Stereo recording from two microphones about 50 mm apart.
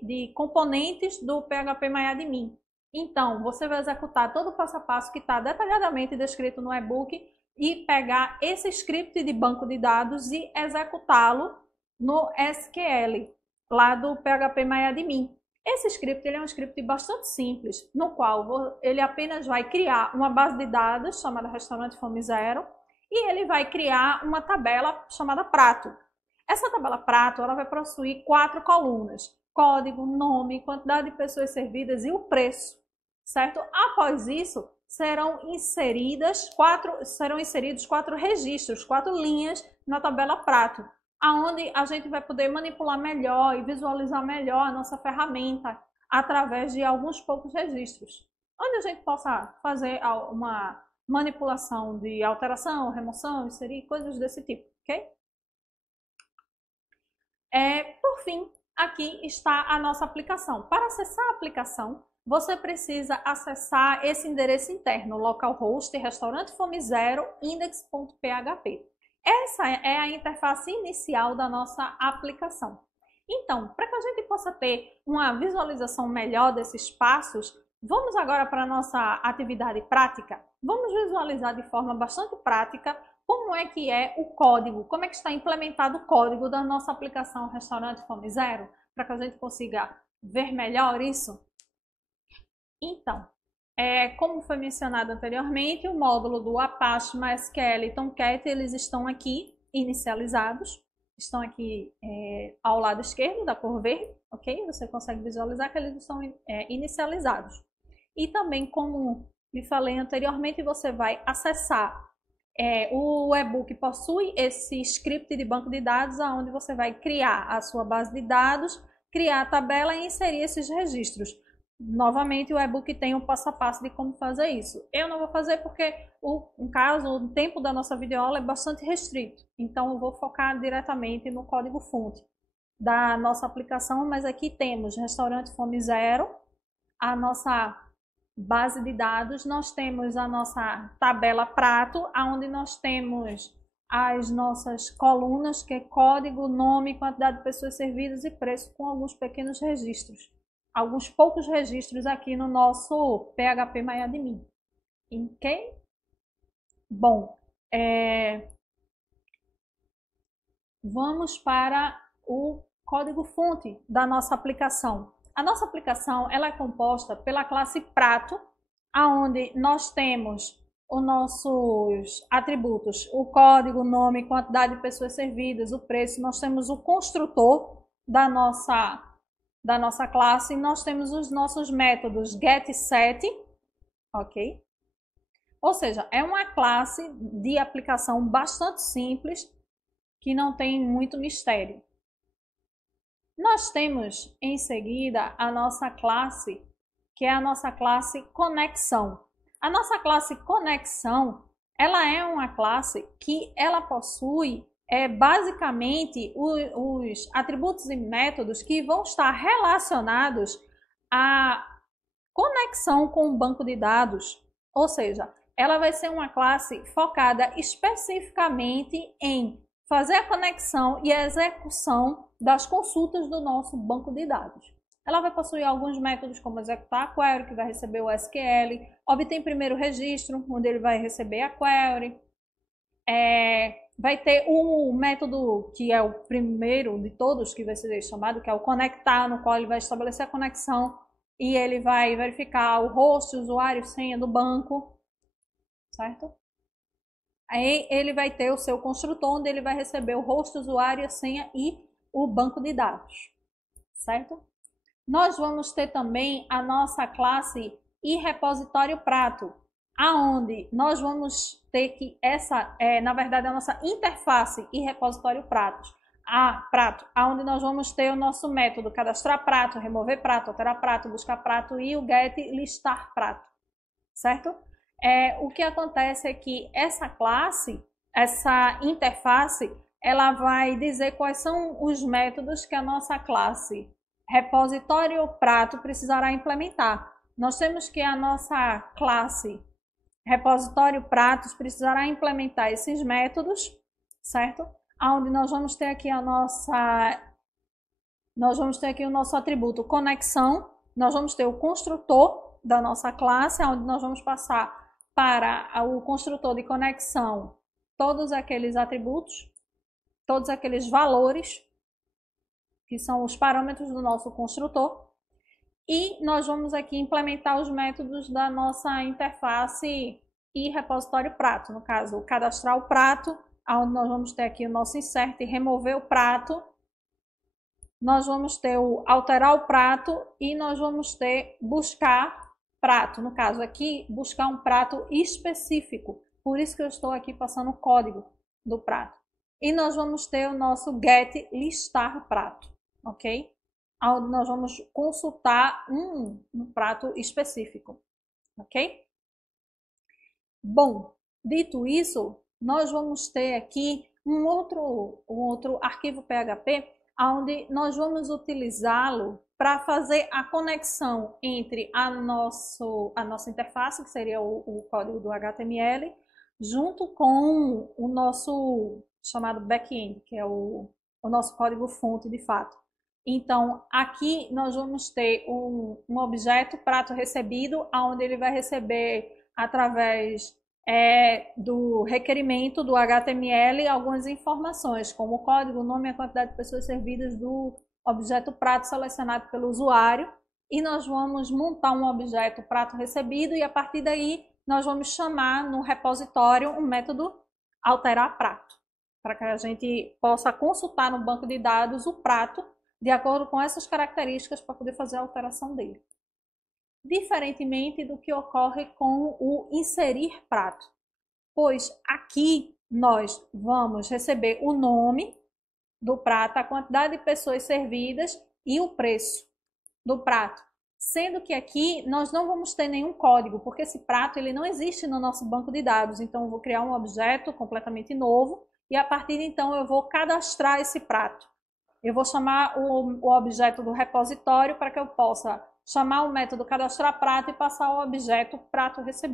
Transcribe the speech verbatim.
de componentes do P H P MyAdmin. Então, você vai executar todo o passo a passo que está detalhadamente descrito no e-book e pegar esse script de banco de dados e executá-lo no S Q L, lá do P H P MyAdmin. Esse script ele é um script bastante simples, no qual ele apenas vai criar uma base de dados chamada Restaurante Fome Zero e ele vai criar uma tabela chamada Prato. Essa tabela Prato ela vai possuir quatro colunas: código, nome, quantidade de pessoas servidas e o preço, certo? Após isso, serão inseridas quatro, serão inseridos quatro registros, quatro linhas na tabela Prato, aonde a gente vai poder manipular melhor e visualizar melhor a nossa ferramenta através de alguns poucos registros, onde a gente possa fazer uma manipulação de alteração, remoção, inserir, coisas desse tipo, ok? É, por fim, aqui está a nossa aplicação. Para acessar a aplicação, você precisa acessar esse endereço interno, localhost restaurante fome zero index ponto p h p. Essa é a interface inicial da nossa aplicação. Então, para que a gente possa ter uma visualização melhor desses passos, vamos agora para a nossa atividade prática. Vamos visualizar de forma bastante prática como é que é o código, como é que está implementado o código da nossa aplicação Restaurante Fome Zero, para que a gente consiga ver melhor isso. Então, é, como foi mencionado anteriormente, o módulo do Apache, MySQL e Tomcat, eles estão aqui inicializados, estão aqui é, ao lado esquerdo da cor verde, ok? Você consegue visualizar que eles estão é, inicializados. E também, como lhe falei anteriormente, você vai acessar, é, o e-book possui esse script de banco de dados, onde você vai criar a sua base de dados, criar a tabela e inserir esses registros. Novamente, o e-book tem um passo a passo de como fazer isso. Eu não vou fazer porque, o, no caso, o tempo da nossa videoaula é bastante restrito. Então, eu vou focar diretamente no código-fonte da nossa aplicação. Mas aqui temos Restaurante Fome Zero, a nossa base de dados. Nós temos a nossa tabela Prato, onde nós temos as nossas colunas, que é código, nome, quantidade de pessoas servidas e preço, com alguns pequenos registros. Alguns poucos registros aqui no nosso P H P MyAdmin, ok? Bom, é... vamos para o código-fonte da nossa aplicação. A nossa aplicação ela é composta pela classe Prato, onde nós temos os nossos atributos, o código, nome, quantidade de pessoas servidas, o preço. Nós temos o construtor da nossa da nossa classe, nós temos os nossos métodos get, set, ok? Ou seja, é uma classe de aplicação bastante simples, que não tem muito mistério. Nós temos em seguida a nossa classe, que é a nossa classe conexão. A nossa classe conexão, ela é uma classe que ela possui É basicamente o, os atributos e métodos que vão estar relacionados à conexão com o banco de dados. Ou seja, ela vai ser uma classe focada especificamente em fazer a conexão e a execução das consultas do nosso banco de dados. Ela vai possuir alguns métodos como executar a query, que vai receber o S Q L, obter primeiro registro, onde ele vai receber a query, É, vai ter um método que é o primeiro de todos que vai ser chamado, que é o conectar, no qual ele vai estabelecer a conexão e ele vai verificar o host, usuário, senha do banco, certo? Aí ele vai ter o seu construtor, onde ele vai receber o host, usuário, a senha e o banco de dados, certo? Nós vamos ter também a nossa classe e repositório prato, aonde nós vamos ter que essa é na verdade a nossa interface e repositório pratos, a prato, aonde nós vamos ter o nosso método cadastrar prato, remover prato, alterar prato, buscar prato e o get listar prato, certo? É, o que acontece é que essa classe, essa interface, ela vai dizer quais são os métodos que a nossa classe repositório prato precisará implementar. Nós temos que a nossa classe repositório pratos precisará implementar esses métodos, certo? Onde nós vamos ter aqui a nossa, nós vamos ter aqui o nosso atributo conexão, nós vamos ter o construtor da nossa classe, onde nós vamos passar para o construtor de conexão todos aqueles atributos, todos aqueles valores que são os parâmetros do nosso construtor, e nós vamos aqui implementar os métodos da nossa interface e repositório prato, no caso, o cadastrar o prato, onde nós vamos ter aqui o nosso insert e remover o prato, nós vamos ter o alterar o prato e nós vamos ter buscar prato, no caso aqui, buscar um prato específico, por isso que eu estou aqui passando o código do prato. E nós vamos ter o nosso get listar prato, ok? Onde nós vamos consultar um, um prato específico, ok? Bom, dito isso, nós vamos ter aqui um outro, um outro arquivo P H P, onde nós vamos utilizá-lo para fazer a conexão entre a, nosso, a nossa interface, que seria o, o código do H T M L, junto com o nosso chamado back-end, que é o, o nosso código fonte de fato. Então, aqui nós vamos ter um, um objeto prato recebido, onde ele vai receber, através é, do requerimento do H T M L, algumas informações, como o código, o nome e a quantidade de pessoas servidas do objeto prato selecionado pelo usuário. E nós vamos montar um objeto prato recebido e a partir daí nós vamos chamar no repositório um método alterar prato, para que a gente possa consultar no banco de dados o prato de acordo com essas características para poder fazer a alteração dele. Diferentemente do que ocorre com o inserir prato, pois aqui nós vamos receber o nome do prato, a quantidade de pessoas servidas e o preço do prato. Sendo que aqui nós não vamos ter nenhum código, porque esse prato ele não existe no nosso banco de dados. Então eu vou criar um objeto completamente novo e a partir de então eu vou cadastrar esse prato. Eu vou chamar o, o objeto do repositório para que eu possa chamar o método cadastrar prato e passar o objeto prato recebido.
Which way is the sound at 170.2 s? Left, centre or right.
Centre.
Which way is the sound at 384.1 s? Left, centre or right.
Centre.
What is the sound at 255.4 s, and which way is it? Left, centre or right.
A woman's voice, centre.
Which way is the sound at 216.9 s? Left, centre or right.
Right.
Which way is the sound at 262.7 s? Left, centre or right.
Right.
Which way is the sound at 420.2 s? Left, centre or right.
Centre.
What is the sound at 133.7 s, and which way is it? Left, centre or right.
A woman's voice, centre.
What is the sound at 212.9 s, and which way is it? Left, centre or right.
A woman's voice, centre.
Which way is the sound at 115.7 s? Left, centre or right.
Right.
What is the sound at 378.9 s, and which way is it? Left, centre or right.
A woman's voice, centre.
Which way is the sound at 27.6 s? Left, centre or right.
Right.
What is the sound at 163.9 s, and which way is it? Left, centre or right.
A woman's voice, right.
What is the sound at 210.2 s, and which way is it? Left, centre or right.
A woman's voice, centre.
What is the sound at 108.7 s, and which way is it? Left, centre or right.
A woman's voice, centre.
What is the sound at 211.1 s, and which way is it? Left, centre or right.
A woman's voice, right.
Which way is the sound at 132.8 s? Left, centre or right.
Right.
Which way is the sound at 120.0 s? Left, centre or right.
Centre.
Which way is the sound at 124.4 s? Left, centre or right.
Centre.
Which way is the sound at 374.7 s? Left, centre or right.
Centre.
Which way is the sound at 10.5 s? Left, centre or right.
Right.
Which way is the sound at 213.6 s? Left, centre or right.
Right.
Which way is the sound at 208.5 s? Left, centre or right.
Right.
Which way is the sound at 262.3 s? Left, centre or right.
Centre.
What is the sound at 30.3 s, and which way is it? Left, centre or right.
A woman's voice, right.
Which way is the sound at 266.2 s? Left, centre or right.
Right.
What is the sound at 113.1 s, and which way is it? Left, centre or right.
A woman's voice, right.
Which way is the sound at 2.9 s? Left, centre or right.
Right.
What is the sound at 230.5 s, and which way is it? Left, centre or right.
A woman's voice, centre.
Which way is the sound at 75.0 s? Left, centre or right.
Right.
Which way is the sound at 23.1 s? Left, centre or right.
Right.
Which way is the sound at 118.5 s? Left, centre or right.
Centre.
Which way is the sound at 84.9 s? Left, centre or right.
Right.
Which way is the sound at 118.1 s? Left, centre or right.
Centre.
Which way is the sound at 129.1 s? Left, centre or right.
Right.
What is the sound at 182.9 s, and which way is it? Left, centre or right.
A woman's voice, centre.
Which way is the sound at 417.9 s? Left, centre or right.
Right.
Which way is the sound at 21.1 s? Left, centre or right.
Centre.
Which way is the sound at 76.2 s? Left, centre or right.
Right.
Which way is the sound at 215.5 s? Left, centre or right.
Right.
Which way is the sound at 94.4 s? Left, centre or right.
Centre.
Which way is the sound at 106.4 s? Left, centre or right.
Right.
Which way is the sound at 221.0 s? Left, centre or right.
Right.